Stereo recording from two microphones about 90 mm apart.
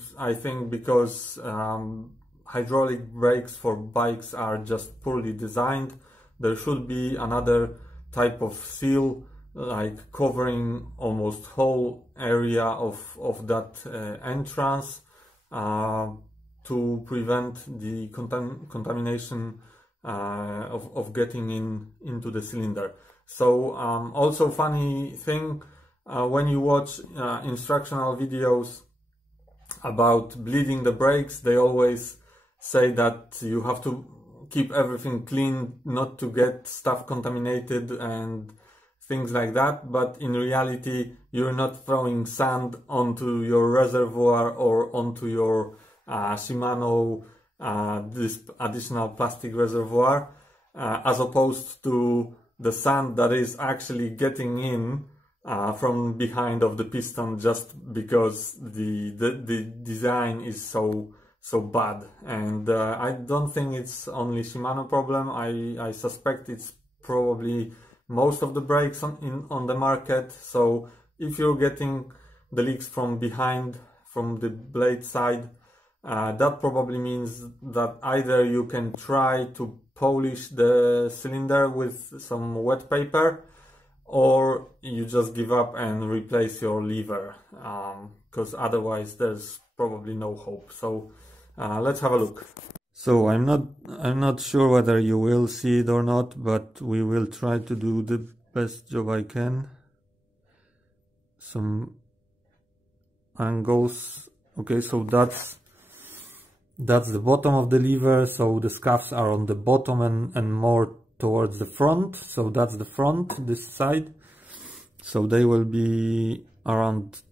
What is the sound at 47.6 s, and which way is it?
Speech, 25° left (ahead or behind).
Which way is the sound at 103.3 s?
20° right (ahead or behind).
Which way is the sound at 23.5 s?
20° left (ahead or behind).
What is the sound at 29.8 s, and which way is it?
Speech, 20° left (ahead or behind).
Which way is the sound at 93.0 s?
Centre (ahead or behind).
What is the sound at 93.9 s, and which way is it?
Speech, 5° right (ahead or behind).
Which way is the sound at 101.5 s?
15° right (ahead or behind).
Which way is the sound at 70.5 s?
25° left (ahead or behind).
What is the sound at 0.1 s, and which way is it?
Speech, 25° left (ahead or behind).